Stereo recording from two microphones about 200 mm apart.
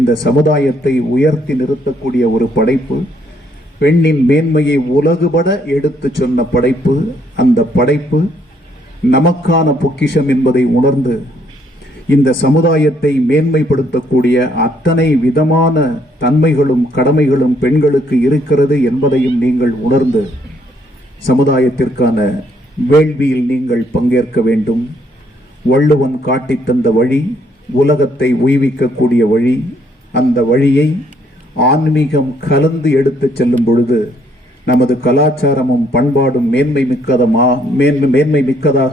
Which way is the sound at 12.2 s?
60° left (ahead or behind).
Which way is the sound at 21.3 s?
60° left (ahead or behind).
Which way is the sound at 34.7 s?
55° left (ahead or behind).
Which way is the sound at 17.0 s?
65° left (ahead or behind).